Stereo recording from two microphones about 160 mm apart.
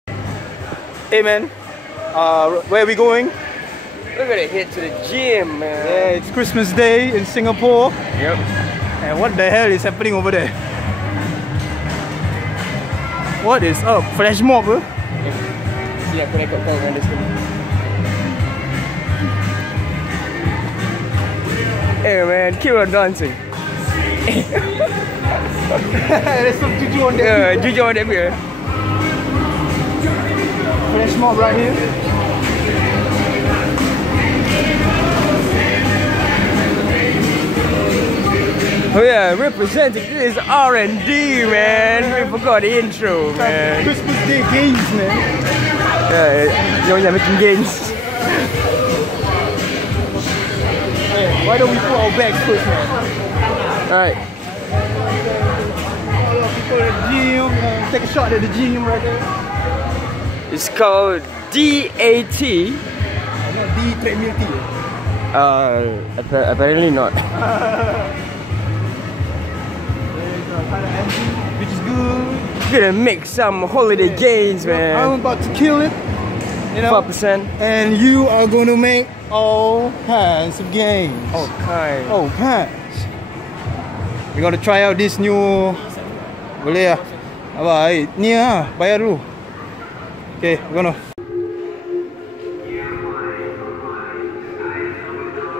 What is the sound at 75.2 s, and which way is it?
Speech, centre (ahead or behind).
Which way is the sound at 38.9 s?
Centre (ahead or behind).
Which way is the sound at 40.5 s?
10° right (ahead or behind).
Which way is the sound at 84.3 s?
5° right (ahead or behind).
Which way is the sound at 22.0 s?
15° left (ahead or behind).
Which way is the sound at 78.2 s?
65° right (ahead or behind).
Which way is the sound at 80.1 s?
30° left (ahead or behind).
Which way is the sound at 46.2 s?
20° right (ahead or behind).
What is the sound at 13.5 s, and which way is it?
Speech, 10° right (ahead or behind).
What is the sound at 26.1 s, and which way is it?
Speech, centre (ahead or behind).